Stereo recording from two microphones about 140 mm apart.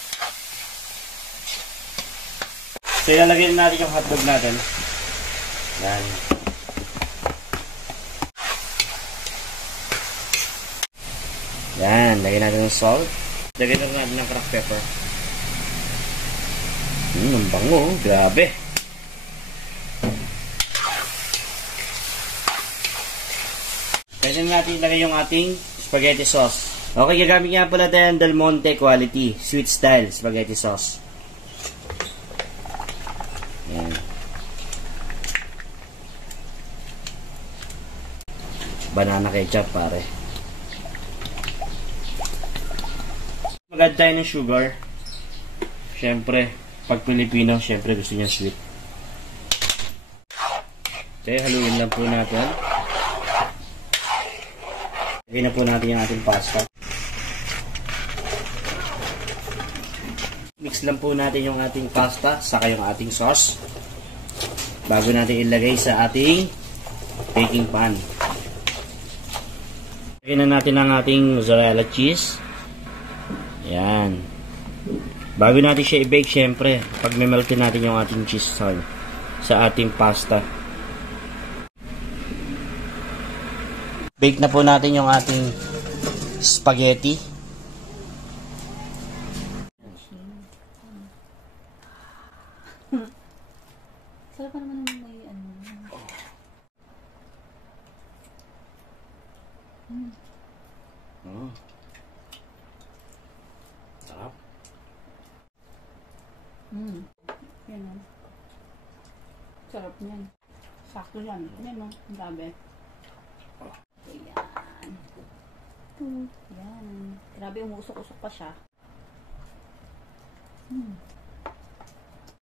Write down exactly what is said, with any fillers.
So, ilalagay natin yung hotdog natin. Yan. Yan. Lagyan natin ng salt. Lagyan natin ng cracked pepper. Hmm, ang bango. Grabe. Pwede natin ilagay yung ating spaghetti sauce. Okay, gagamit nga pala tayo ng Del Monte Quality Sweet Style Spaghetti Sauce. Yan. Banana ketchup, pare. Mag-add tayo ng sugar. Siyempre, pag Pilipino, siyempre gusto niya sweet. Okay, haluin lang po natin. Lagyan na po natin yung ating pasta. Mix lang po natin yung ating pasta saka yung ating sauce bago natin ilagay sa ating baking pan. Lagyan na natin ang ating mozzarella cheese. Yan. Bago natin siya i-bake, syempre, pag memeltin natin yung ating cheese sa ating pasta. Bake na po natin yung ating spaghetti. Sarap pa naman may ano. Mm. Mm. Sarap. Mm. Yan o. Sarap niyan. Sakto yan. Yan o. Ang sabi. Ayan. Ayan. Grabe, umusok-usok pa siya. Hmm.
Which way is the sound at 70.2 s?
50° right (ahead or behind).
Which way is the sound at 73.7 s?
50° right (ahead or behind).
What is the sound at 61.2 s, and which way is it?
Speech, 85° right.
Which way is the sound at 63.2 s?
70° right (ahead or behind).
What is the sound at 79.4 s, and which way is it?
Speech, 55° right (ahead or behind).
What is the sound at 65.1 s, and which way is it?
Speech, 75° right (ahead or behind).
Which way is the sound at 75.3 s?
60° right (ahead or behind).